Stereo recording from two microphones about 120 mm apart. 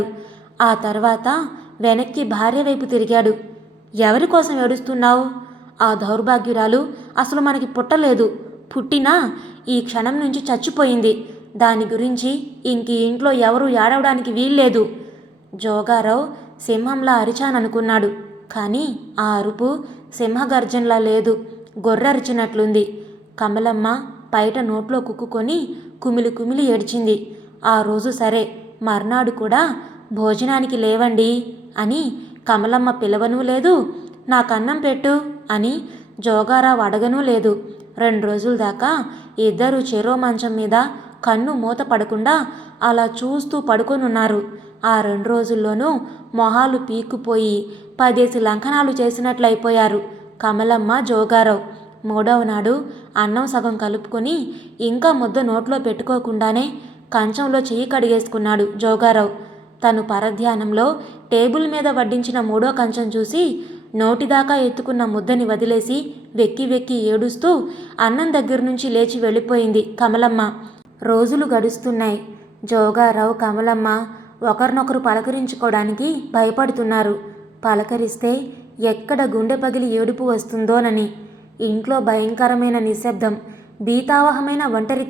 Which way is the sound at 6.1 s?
45° right (ahead or behind).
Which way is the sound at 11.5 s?
15° left (ahead or behind).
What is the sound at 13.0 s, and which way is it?
A woman's voice, 45° right (ahead or behind).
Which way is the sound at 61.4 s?
45° right (ahead or behind).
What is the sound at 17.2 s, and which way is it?
A woman's voice, 40° right (ahead or behind).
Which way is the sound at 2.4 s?
40° right (ahead or behind).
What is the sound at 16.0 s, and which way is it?
A woman's voice, 15° left (ahead or behind).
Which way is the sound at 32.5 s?
40° right (ahead or behind).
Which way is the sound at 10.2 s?
40° right (ahead or behind).